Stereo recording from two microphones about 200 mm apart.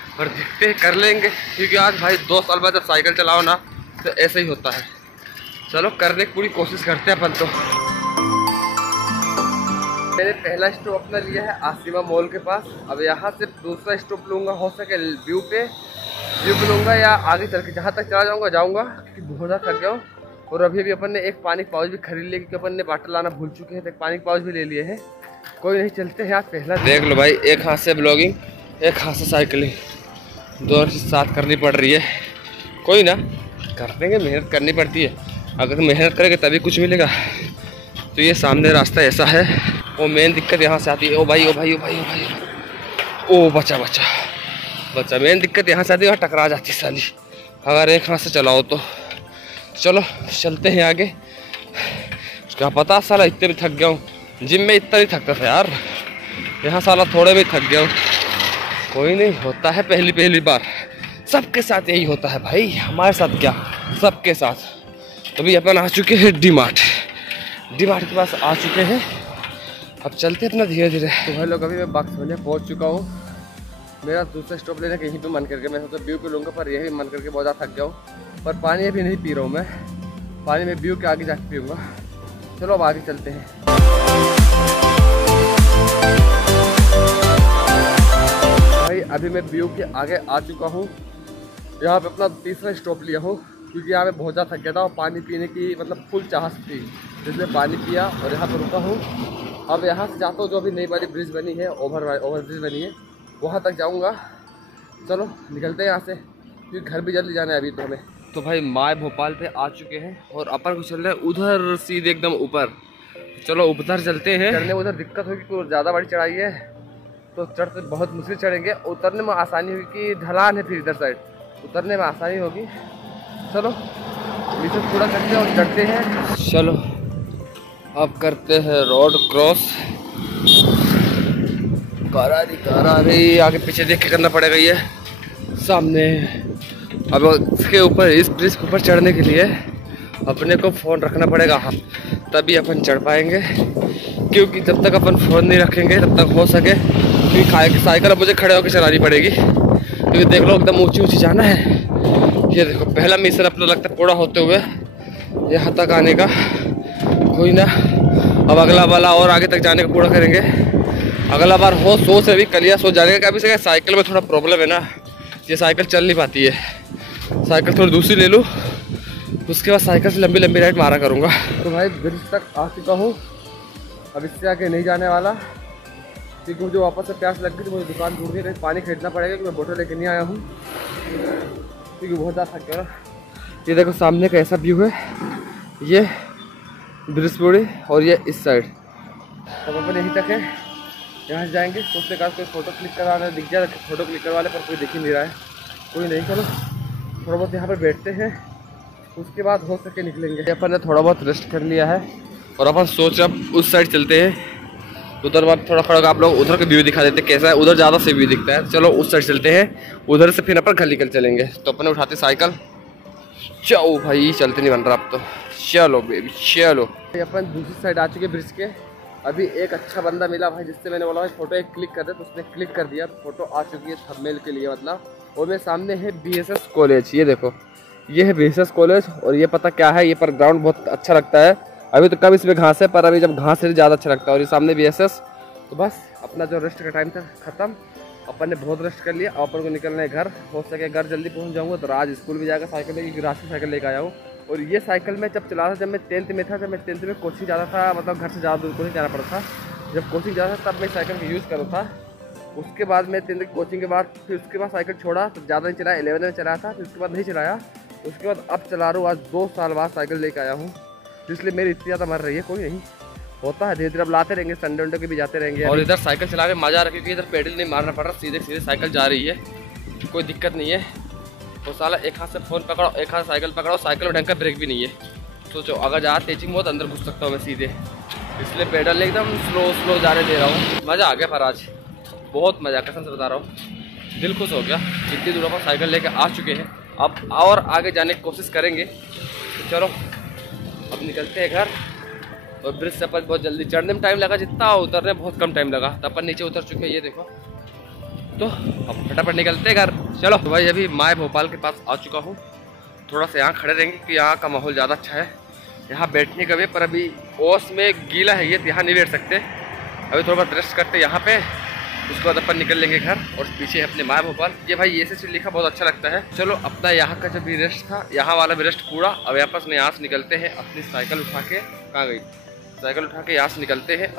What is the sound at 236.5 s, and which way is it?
Speech, 10° left (ahead or behind).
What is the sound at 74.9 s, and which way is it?
Speech, 15° left (ahead or behind).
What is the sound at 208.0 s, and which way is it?
Speech, 15° left (ahead or behind).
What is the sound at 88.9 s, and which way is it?
Speech, centre (ahead or behind).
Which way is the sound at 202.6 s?
15° left (ahead or behind).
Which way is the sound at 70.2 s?
Centre (ahead or behind).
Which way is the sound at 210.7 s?
20° left (ahead or behind).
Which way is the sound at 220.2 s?
5° left (ahead or behind).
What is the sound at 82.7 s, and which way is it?
Speech, 15° left (ahead or behind).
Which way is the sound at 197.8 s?
5° left (ahead or behind).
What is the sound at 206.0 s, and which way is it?
Speech, 25° left (ahead or behind).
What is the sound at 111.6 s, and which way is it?
A man's voice, 5° right (ahead or behind).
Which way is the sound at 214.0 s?
Centre (ahead or behind).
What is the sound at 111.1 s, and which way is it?
Speech, 15° left (ahead or behind).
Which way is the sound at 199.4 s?
Centre (ahead or behind).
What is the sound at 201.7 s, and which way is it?
Speech, 10° right (ahead or behind).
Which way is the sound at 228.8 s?
15° right (ahead or behind).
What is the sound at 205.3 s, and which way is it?
Speech, 15° right (ahead or behind).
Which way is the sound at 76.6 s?
5° left (ahead or behind).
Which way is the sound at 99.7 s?
10° left (ahead or behind).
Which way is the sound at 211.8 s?
5° left (ahead or behind).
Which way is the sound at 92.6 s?
20° left (ahead or behind).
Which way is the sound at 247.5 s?
10° left (ahead or behind).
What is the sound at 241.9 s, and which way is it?
Speech, 5° left (ahead or behind).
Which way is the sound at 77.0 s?
20° left (ahead or behind).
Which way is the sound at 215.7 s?
Centre (ahead or behind).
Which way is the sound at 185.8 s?
5° right (ahead or behind).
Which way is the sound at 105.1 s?
10° left (ahead or behind).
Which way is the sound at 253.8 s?
5° left (ahead or behind).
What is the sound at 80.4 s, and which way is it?
Speech, 5° left (ahead or behind).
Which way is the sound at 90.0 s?
15° left (ahead or behind).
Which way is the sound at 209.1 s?
10° left (ahead or behind).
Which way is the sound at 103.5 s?
5° left (ahead or behind).